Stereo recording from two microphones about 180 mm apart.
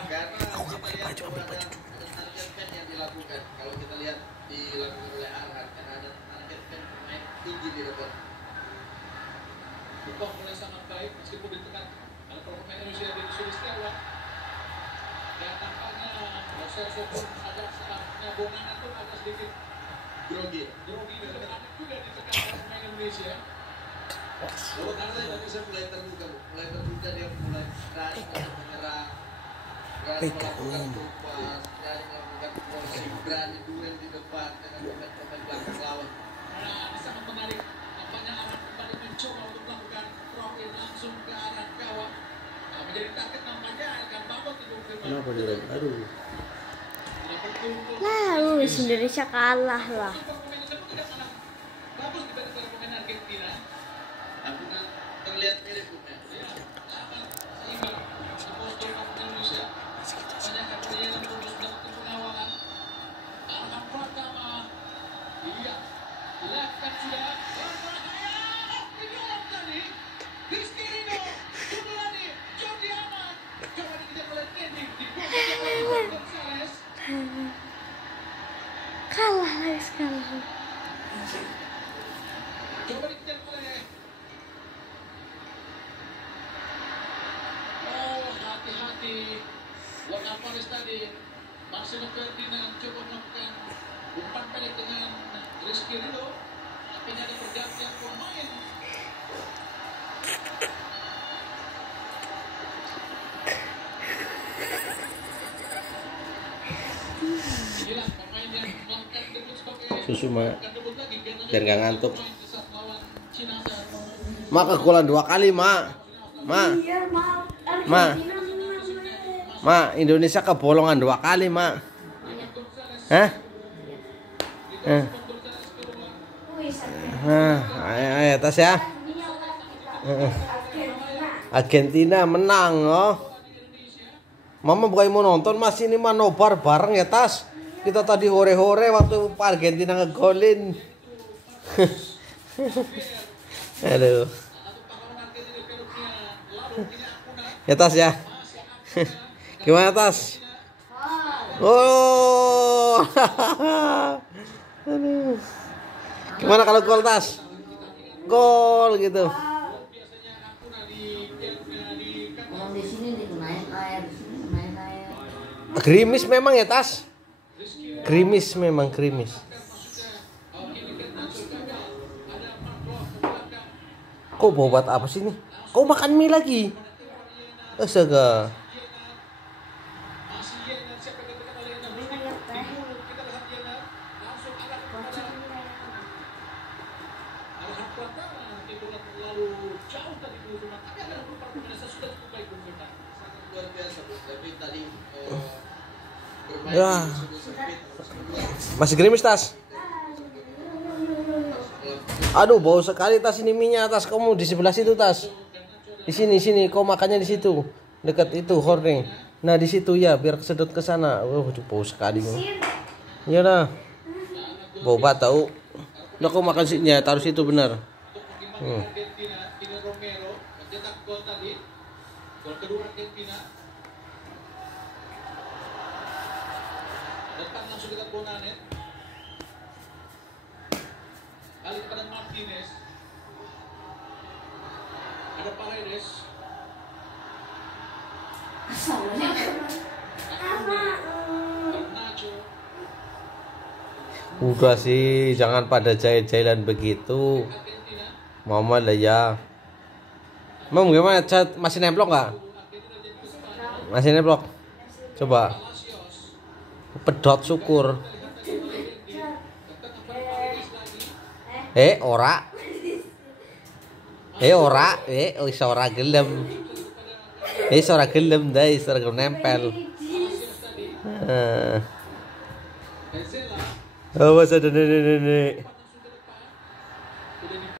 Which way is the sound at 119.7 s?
5° right (ahead or behind).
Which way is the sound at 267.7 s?
5° left (ahead or behind).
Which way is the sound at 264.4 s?
5° left (ahead or behind).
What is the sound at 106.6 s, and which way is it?
Music, 10° left (ahead or behind).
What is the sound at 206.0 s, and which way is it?
Speech, 5° left (ahead or behind).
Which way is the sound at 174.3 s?
10° right (ahead or behind).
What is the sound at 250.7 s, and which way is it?
A man's voice, centre (ahead or behind).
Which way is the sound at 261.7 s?
5° left (ahead or behind).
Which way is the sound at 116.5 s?
Centre (ahead or behind).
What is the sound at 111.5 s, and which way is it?
Speech, 55° left (ahead or behind).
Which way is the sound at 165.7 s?
5° left (ahead or behind).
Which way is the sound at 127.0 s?
5° right (ahead or behind).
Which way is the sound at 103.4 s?
10° left (ahead or behind).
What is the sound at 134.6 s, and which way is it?
A man's voice, 5° left (ahead or behind).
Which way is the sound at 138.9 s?
5° right (ahead or behind).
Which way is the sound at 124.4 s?
30° right (ahead or behind).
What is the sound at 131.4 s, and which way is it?
A man's voice, 5° right (ahead or behind).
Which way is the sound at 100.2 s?
10° left (ahead or behind).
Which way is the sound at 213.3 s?
5° left (ahead or behind).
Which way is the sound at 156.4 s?
5° left (ahead or behind).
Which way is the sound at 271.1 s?
5° left (ahead or behind).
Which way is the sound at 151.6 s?
Centre (ahead or behind).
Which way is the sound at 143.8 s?
Centre (ahead or behind).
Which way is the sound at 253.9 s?
5° left (ahead or behind).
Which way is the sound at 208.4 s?
Centre (ahead or behind).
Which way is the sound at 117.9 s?
5° left (ahead or behind).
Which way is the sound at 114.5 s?
25° left (ahead or behind).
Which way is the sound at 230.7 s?
30° right (ahead or behind).